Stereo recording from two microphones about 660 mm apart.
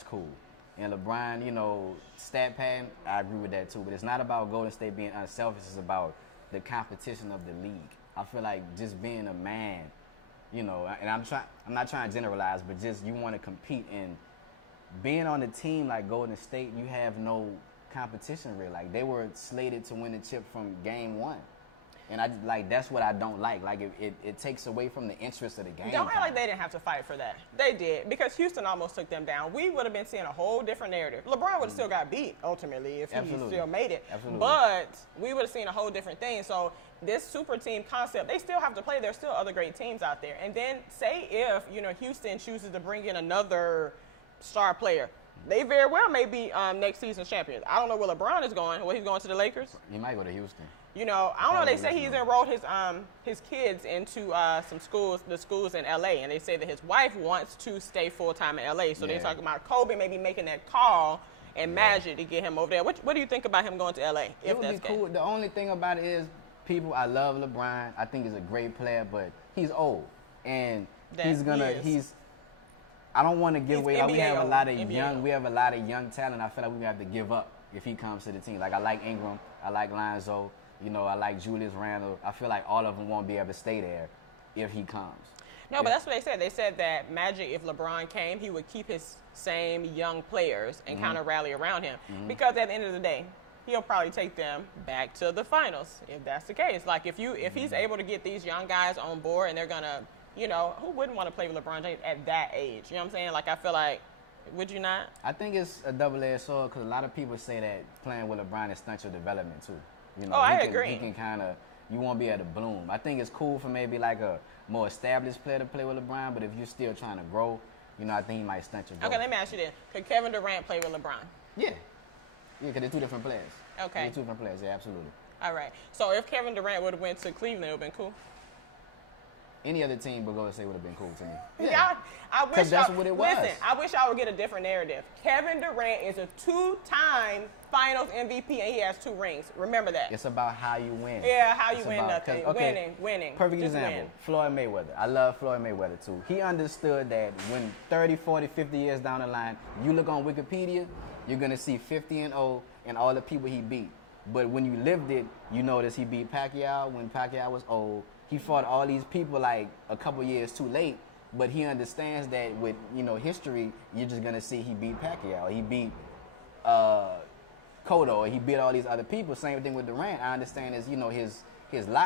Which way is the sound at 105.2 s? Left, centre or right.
Left.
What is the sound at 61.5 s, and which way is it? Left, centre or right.
A woman's voice, right.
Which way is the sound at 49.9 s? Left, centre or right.
Left.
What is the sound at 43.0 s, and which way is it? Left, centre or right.
A woman's voice, right.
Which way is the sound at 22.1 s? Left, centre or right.
Left.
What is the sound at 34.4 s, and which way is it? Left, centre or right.
Speech, right.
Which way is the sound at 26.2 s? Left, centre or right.
Right.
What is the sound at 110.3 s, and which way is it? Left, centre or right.
A woman's voice, right.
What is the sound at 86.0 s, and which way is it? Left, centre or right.
Speech, right.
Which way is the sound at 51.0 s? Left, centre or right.
Right.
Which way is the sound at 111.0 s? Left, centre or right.
Left.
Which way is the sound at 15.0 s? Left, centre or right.
Left.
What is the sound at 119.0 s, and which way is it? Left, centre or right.
A woman's voice, right.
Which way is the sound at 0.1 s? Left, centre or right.
Left.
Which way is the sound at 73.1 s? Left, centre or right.
Left.